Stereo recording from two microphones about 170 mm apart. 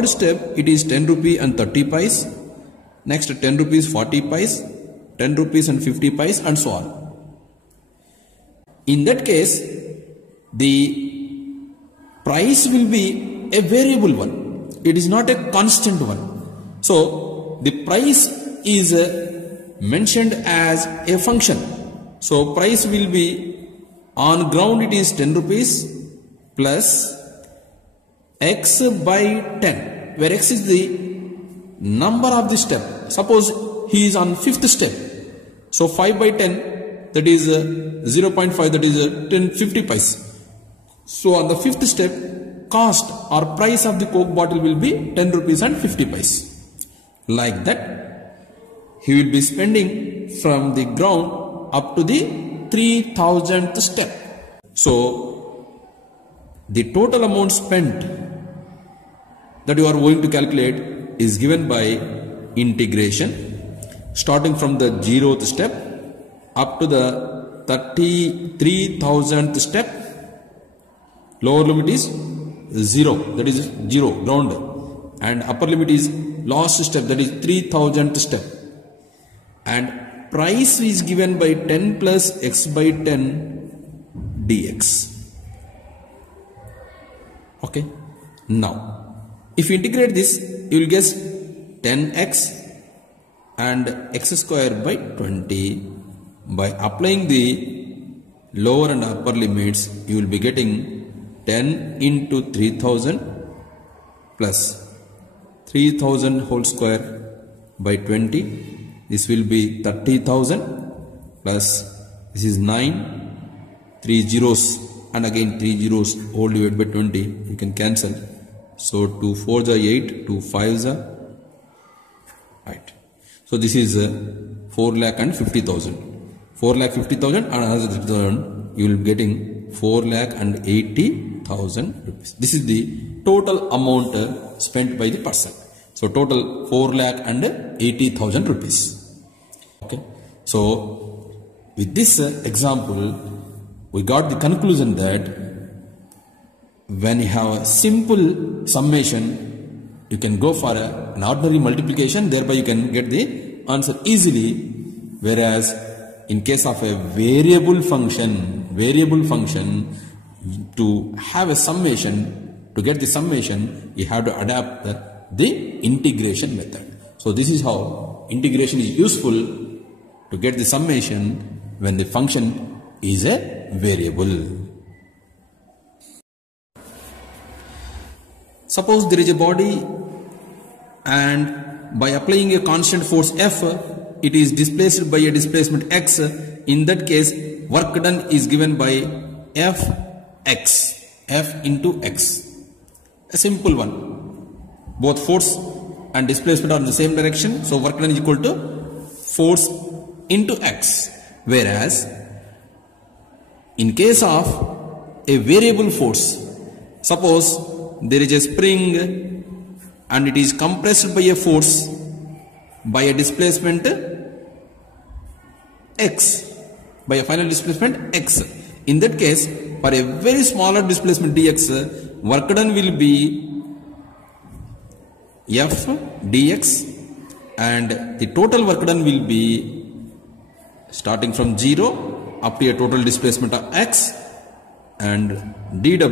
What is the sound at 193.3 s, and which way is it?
A man's voice, 45° left (ahead or behind).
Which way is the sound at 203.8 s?
50° left (ahead or behind).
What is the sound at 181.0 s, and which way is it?
A man's voice, 55° left (ahead or behind).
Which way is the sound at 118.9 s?
45° left (ahead or behind).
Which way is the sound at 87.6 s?
40° left (ahead or behind).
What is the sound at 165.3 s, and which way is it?
A man's voice, 30° left (ahead or behind).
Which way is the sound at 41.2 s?
45° left (ahead or behind).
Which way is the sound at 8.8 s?
40° left (ahead or behind).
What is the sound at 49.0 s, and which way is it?
Mantra, 50° left (ahead or behind).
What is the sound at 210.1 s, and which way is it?
A man's voice, 45° left (ahead or behind).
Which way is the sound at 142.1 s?
30° left (ahead or behind).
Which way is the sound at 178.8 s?
55° left (ahead or behind).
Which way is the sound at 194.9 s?
50° left (ahead or behind).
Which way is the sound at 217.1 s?
40° left (ahead or behind).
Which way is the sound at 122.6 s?
45° left (ahead or behind).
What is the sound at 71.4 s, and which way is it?
A man's voice, 45° left (ahead or behind).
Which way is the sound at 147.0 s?
45° left (ahead or behind).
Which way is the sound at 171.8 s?
30° left (ahead or behind).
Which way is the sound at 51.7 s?
40° left (ahead or behind).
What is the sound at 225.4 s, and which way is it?
A man's voice, 50° left (ahead or behind).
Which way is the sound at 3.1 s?
45° left (ahead or behind).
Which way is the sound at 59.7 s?
45° left (ahead or behind).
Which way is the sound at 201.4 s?
55° left (ahead or behind).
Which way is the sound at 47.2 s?
40° left (ahead or behind).